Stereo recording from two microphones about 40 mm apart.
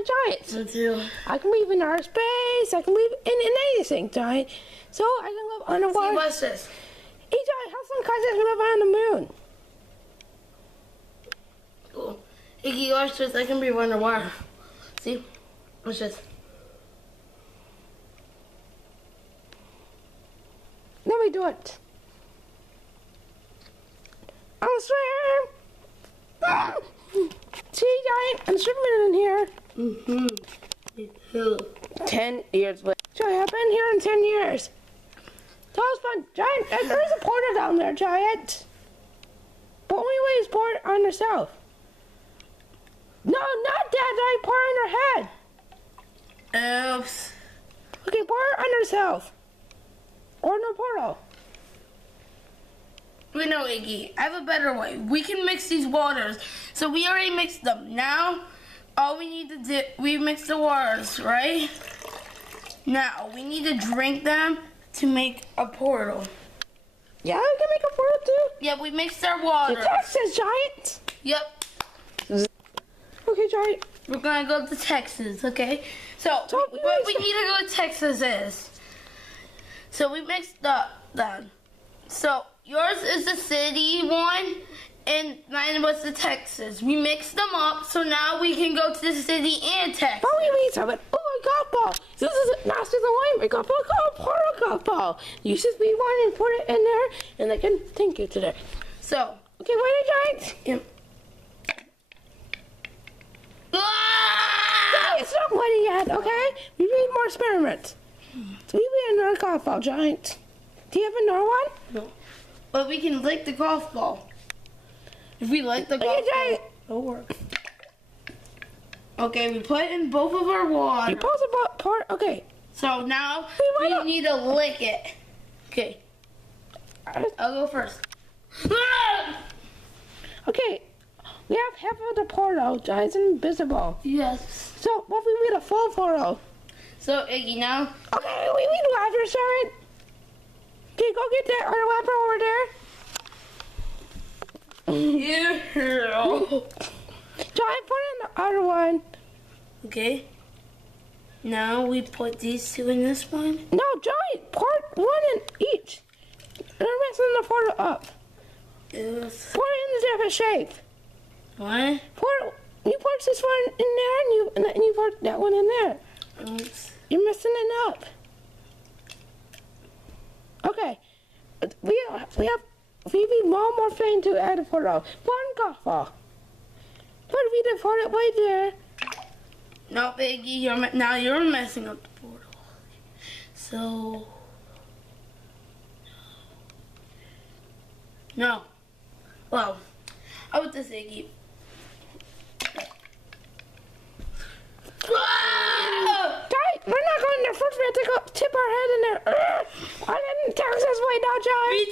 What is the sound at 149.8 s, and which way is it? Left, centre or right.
Speech, centre.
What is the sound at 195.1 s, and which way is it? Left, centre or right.
Screaming, centre.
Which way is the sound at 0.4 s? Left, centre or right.
Centre.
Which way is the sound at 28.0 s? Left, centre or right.
Centre.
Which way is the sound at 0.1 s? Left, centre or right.
Right.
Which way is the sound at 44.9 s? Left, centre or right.
Right.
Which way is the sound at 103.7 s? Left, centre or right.
Centre.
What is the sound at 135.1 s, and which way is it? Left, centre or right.
A woman's voice, centre.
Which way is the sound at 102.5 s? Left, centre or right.
Centre.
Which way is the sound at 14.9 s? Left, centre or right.
Centre.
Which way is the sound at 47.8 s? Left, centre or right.
Centre.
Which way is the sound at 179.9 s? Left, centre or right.
Centre.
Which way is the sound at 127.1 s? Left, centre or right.
Centre.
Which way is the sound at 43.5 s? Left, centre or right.
Centre.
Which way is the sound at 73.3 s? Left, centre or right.
Right.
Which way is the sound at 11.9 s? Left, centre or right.
Centre.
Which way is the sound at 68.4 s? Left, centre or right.
Centre.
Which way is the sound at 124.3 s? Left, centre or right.
Centre.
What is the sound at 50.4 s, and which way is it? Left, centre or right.
Speech, centre.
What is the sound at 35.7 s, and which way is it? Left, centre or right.
Speech, right.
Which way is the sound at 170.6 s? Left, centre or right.
Right.